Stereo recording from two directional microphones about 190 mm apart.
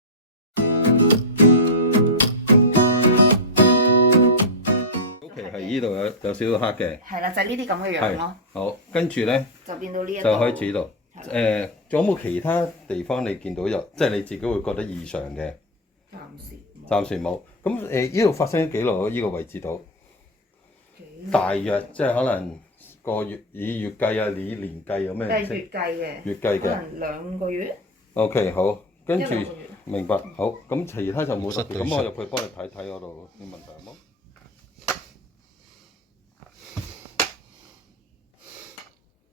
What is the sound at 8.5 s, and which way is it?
Speech, 5° left (ahead or behind).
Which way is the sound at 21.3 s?
5° left (ahead or behind).